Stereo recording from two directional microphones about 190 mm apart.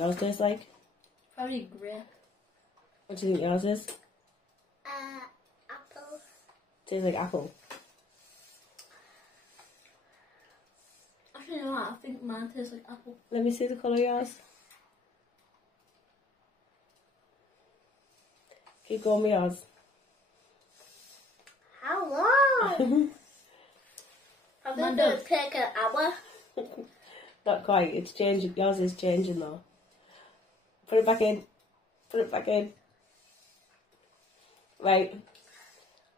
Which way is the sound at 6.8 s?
30° left (ahead or behind).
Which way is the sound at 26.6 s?
30° left (ahead or behind).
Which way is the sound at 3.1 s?
25° left (ahead or behind).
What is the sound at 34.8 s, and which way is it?
Speech, 30° left (ahead or behind).